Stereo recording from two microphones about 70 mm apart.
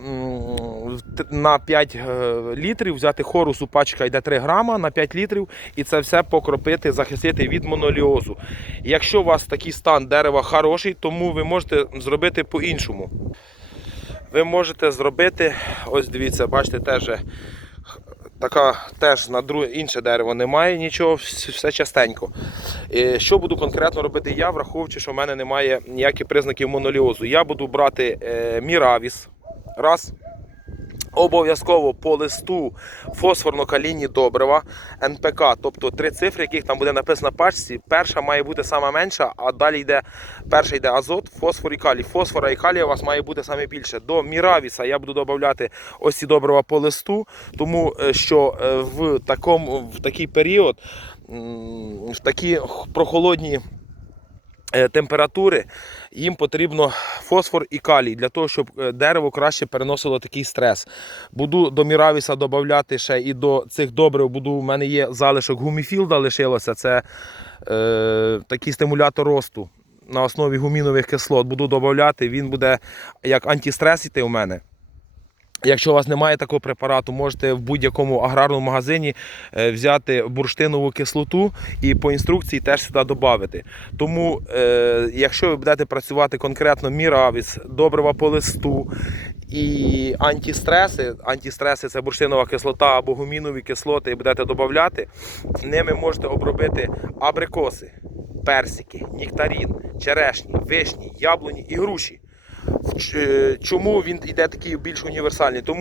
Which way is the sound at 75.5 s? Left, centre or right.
Left.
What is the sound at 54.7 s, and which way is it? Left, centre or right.
Speech, left.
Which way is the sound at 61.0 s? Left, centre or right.
Left.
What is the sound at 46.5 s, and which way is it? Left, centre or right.
Speech, left.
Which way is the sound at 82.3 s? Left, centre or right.
Left.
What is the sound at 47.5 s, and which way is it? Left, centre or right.
Speech, left.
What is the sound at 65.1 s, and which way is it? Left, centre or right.
Speech, left.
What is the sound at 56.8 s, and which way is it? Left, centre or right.
Speech, left.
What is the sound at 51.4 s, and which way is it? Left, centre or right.
Speech, left.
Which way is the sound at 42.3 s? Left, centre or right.
Left.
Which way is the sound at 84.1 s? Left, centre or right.
Left.